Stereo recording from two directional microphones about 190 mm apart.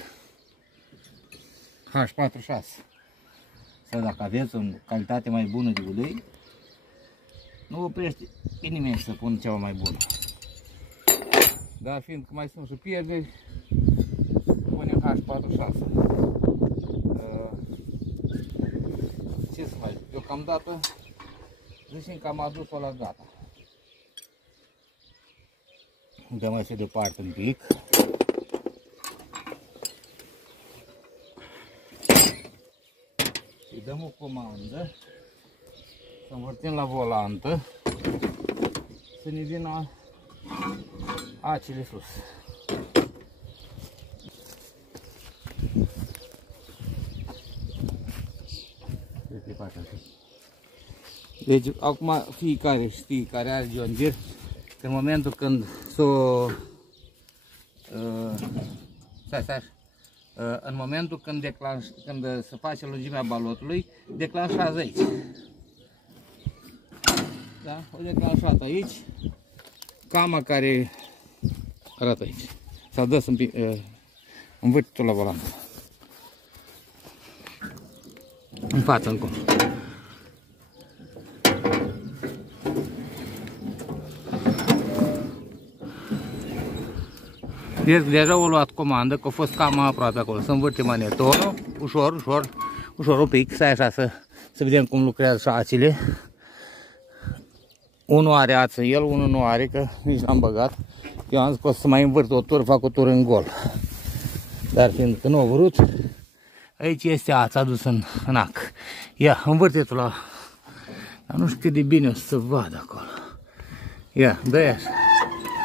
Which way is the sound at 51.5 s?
25° left (ahead or behind).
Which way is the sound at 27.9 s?
35° left (ahead or behind).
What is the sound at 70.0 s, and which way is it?
Speech, 45° left (ahead or behind).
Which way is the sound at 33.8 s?
10° right (ahead or behind).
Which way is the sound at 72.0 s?
40° left (ahead or behind).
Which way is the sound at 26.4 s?
40° right (ahead or behind).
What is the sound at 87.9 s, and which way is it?
Speech, 5° right (ahead or behind).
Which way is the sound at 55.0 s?
10° left (ahead or behind).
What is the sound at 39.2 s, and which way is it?
Speech, 15° right (ahead or behind).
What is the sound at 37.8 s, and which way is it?
Mechanisms, 15° left (ahead or behind).